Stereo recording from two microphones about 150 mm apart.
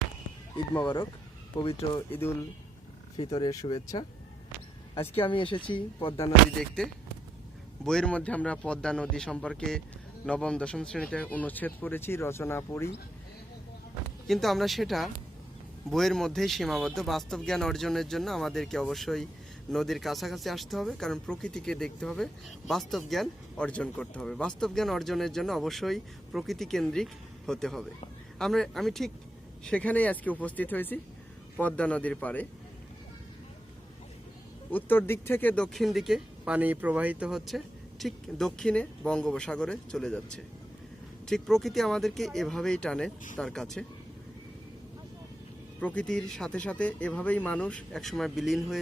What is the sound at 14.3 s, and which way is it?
Speech, centre (ahead or behind).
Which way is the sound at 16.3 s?
Centre (ahead or behind).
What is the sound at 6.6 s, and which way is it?
Speech, 5° left (ahead or behind).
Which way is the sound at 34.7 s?
15° left (ahead or behind).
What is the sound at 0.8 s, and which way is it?
Speech, 30° left (ahead or behind).